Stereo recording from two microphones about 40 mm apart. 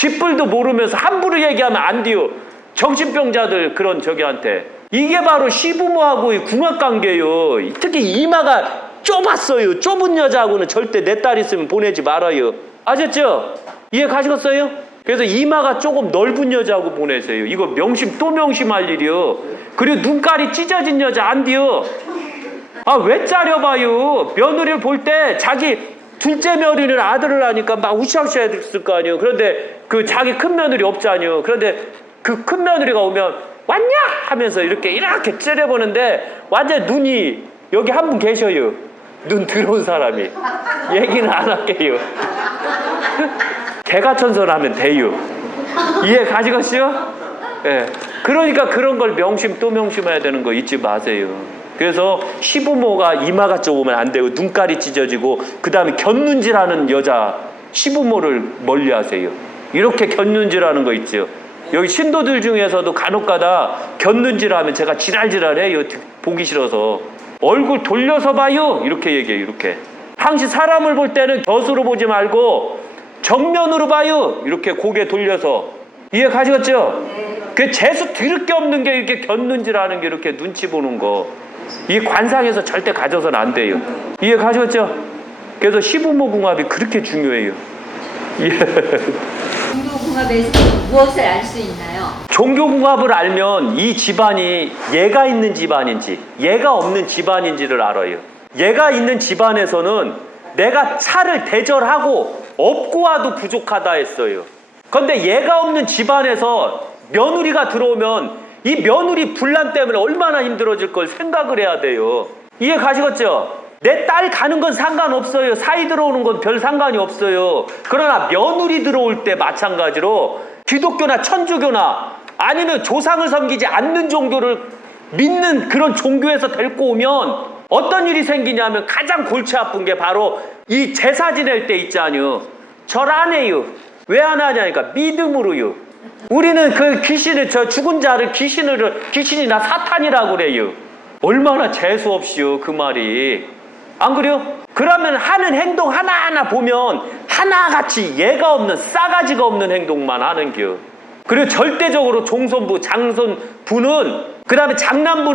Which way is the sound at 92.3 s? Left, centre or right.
Right.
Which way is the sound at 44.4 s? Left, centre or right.
Right.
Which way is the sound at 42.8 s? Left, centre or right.
Centre.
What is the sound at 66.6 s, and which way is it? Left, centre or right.
Speech, right.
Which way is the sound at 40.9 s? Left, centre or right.
Right.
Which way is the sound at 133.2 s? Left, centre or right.
Right.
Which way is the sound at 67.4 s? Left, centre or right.
Right.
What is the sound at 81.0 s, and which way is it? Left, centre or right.
Speech, right.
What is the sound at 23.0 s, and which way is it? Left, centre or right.
A man's voice, right.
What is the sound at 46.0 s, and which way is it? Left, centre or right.
A man's voice, right.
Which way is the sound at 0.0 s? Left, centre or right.
Right.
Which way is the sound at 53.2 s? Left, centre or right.
Right.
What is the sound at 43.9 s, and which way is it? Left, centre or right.
A man's voice, right.